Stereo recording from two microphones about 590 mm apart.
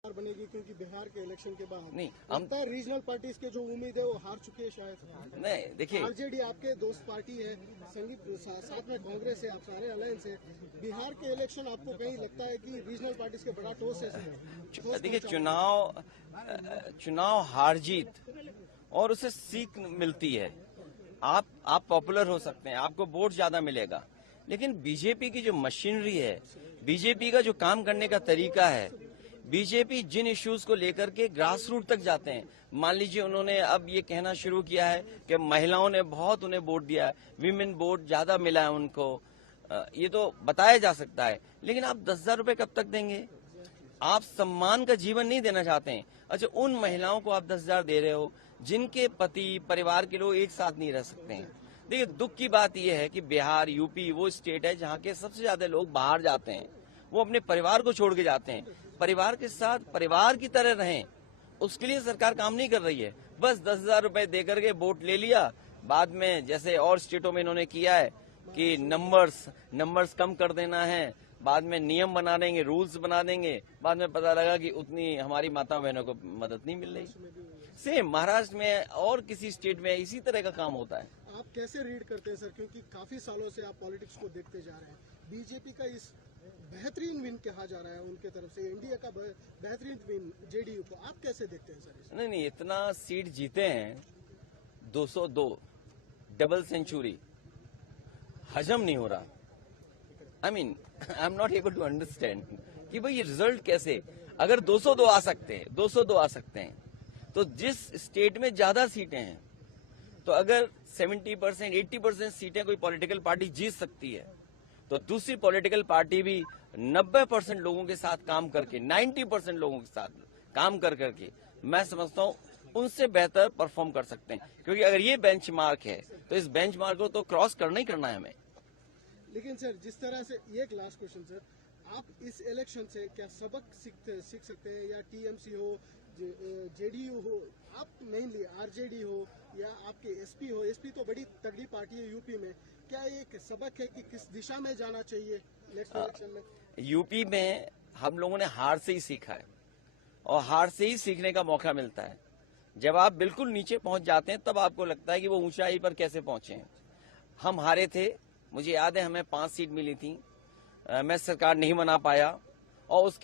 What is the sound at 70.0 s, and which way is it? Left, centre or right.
A man's voice, left.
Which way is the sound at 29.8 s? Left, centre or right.
Left.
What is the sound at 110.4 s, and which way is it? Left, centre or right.
A man's voice, left.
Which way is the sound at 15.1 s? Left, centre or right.
Left.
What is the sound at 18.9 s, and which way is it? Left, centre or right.
A man's voice, left.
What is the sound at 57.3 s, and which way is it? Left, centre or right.
A man's voice, left.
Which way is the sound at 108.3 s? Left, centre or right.
Left.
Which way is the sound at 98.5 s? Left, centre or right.
Left.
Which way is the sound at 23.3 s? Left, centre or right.
Left.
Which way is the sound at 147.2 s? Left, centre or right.
Left.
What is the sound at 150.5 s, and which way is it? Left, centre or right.
Speech, left.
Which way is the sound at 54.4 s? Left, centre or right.
Left.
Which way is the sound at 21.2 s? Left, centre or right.
Left.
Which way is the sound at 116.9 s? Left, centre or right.
Left.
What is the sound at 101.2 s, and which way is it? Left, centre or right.
A man's voice, left.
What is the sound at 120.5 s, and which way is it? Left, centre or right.
A man's voice, left.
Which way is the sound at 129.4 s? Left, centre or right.
Centre.